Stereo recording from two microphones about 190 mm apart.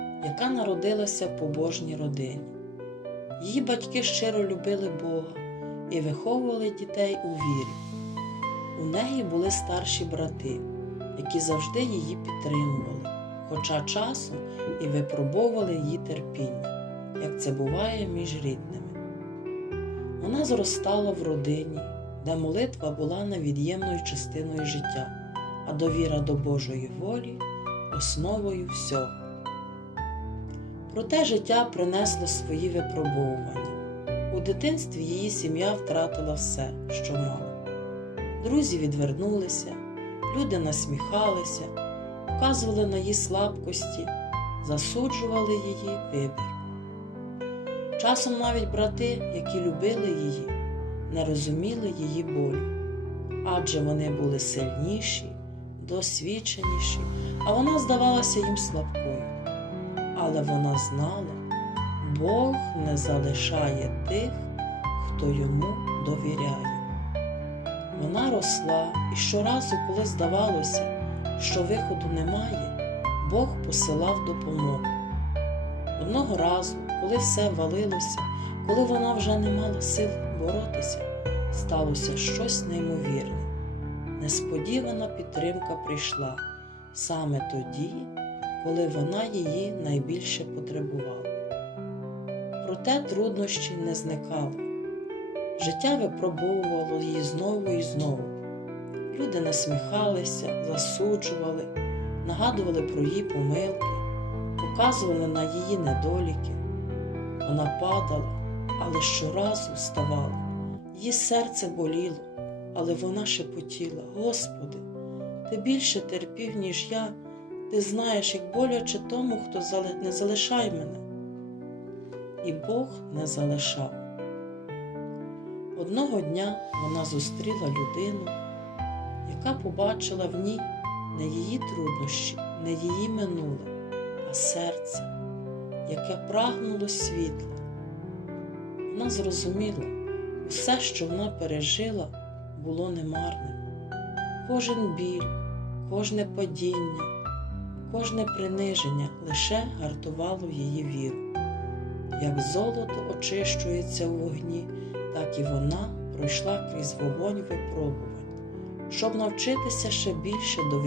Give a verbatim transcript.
яка народилася в побожній родині. Її батьки щиро любили Бога і виховували дітей у вірі. У неї були старші брати, які завжди її підтримували, хоча часом і випробовували її терпіння, як це буває між рідними. Вона зростала в родині, де молитва була невід'ємною частиною життя, а довіра до Божої волі – основою всього. Проте життя принесло свої випробовування. У дитинстві її сім'я втратила все, що мала. Друзі відвернулися, люди насміхалися, вказували на її слабкості, засуджували її вибір. Часом навіть брати, які любили її, не розуміли її болю, адже вони були сильніші, досвідченіші, а вона здавалася їм слабкою. Але вона знала, Бог не залишає тих, хто йому довіряє. Вона росла, і щоразу, коли здавалося, що виходу немає, Бог посилав допомогу. Одного разу, коли все валилося, коли вона вже не мала сил боротися, сталося щось неймовірне. Несподівана підтримка прийшла саме тоді, коли вона її найбільше потребувала. Проте труднощі не зникали. Життя випробовувало її знову і знову. Люди насміхалися, засуджували, нагадували про її помилки, показували на її недоліки. Вона падала, але щоразу вставала. Її серце боліло, але вона шепотіла: «Господи, Ти більше терпів, ніж я. Ти знаєш, як боляче тому, хто не залишає мене». І Бог не залишав. Одного дня вона зустріла людину, яка побачила в ній не її труднощі, не її минуле, а серце, яке прагнуло світла. Вона зрозуміла, усе, що вона пережила, було немарним. Кожен біль, кожне падіння, кожне приниження лише гартувало її віру. Як золото очищується у вогні, так і вона пройшла крізь вогонь випробувань, щоб навчитися ще більше довіряти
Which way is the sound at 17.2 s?
40° left (ahead or behind).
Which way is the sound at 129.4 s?
40° left (ahead or behind).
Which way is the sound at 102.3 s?
45° left (ahead or behind).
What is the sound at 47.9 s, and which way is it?
Speech, 40° left (ahead or behind).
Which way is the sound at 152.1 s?
40° left (ahead or behind).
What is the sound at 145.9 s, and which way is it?
Speech, 40° left (ahead or behind).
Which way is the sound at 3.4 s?
40° left (ahead or behind).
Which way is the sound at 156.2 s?
40° left (ahead or behind).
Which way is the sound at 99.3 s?
45° left (ahead or behind).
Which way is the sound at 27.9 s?
40° left (ahead or behind).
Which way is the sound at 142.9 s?
40° left (ahead or behind).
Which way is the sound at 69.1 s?
40° left (ahead or behind).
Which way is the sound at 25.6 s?
40° left (ahead or behind).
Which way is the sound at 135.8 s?
40° left (ahead or behind).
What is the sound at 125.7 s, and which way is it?
Speech, 40° left (ahead or behind).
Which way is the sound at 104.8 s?
45° left (ahead or behind).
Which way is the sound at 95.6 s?
40° left (ahead or behind).